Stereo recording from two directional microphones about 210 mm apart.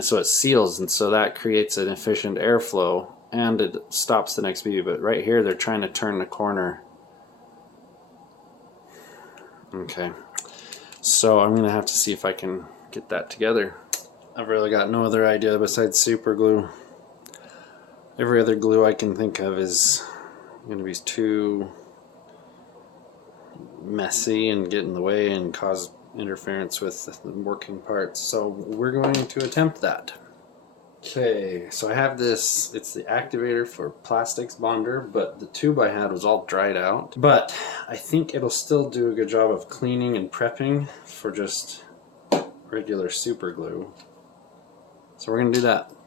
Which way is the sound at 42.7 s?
55° left (ahead or behind).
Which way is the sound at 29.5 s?
60° left (ahead or behind).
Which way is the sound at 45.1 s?
55° left (ahead or behind).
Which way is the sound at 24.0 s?
60° left (ahead or behind).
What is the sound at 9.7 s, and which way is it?
Speech, 15° left (ahead or behind).